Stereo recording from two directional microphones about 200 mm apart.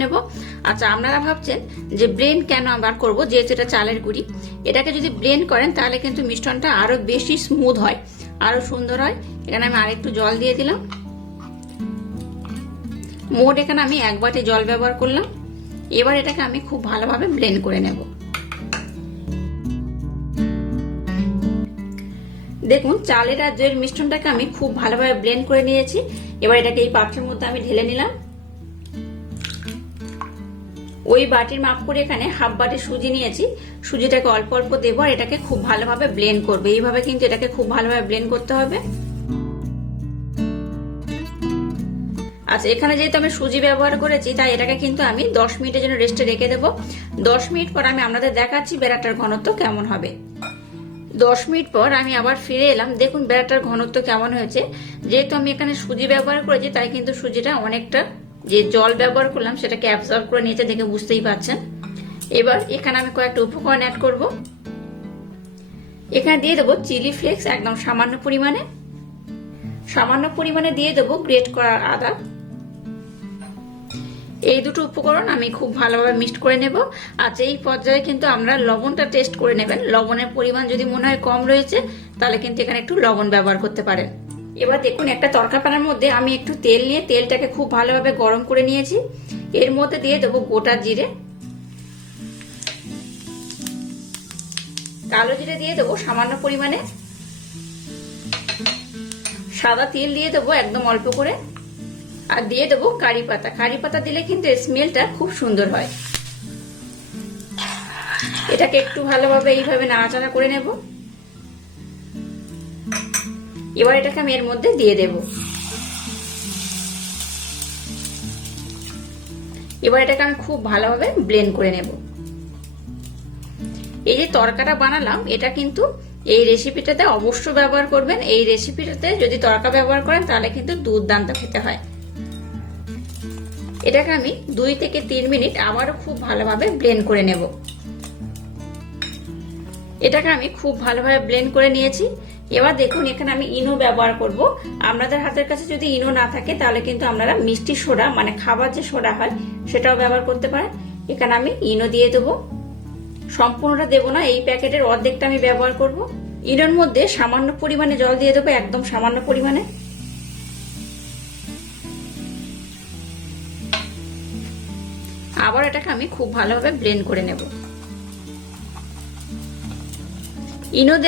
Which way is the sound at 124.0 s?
50° left (ahead or behind).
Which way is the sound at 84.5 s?
45° left (ahead or behind).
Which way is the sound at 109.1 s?
50° left (ahead or behind).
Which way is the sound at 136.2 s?
55° left (ahead or behind).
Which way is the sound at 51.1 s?
60° left (ahead or behind).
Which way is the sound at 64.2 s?
Centre (ahead or behind).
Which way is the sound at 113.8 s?
45° left (ahead or behind).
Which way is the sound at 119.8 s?
55° left (ahead or behind).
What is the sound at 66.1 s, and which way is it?
A woman's voice, 45° left (ahead or behind).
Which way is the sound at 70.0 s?
45° left (ahead or behind).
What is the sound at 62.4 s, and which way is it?
A woman's voice, 55° left (ahead or behind).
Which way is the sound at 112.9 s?
Centre (ahead or behind).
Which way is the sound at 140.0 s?
55° left (ahead or behind).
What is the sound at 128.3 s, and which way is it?
A woman's voice, 50° left (ahead or behind).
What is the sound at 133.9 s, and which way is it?
A woman's voice, 50° left (ahead or behind).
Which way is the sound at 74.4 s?
60° left (ahead or behind).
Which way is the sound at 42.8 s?
50° left (ahead or behind).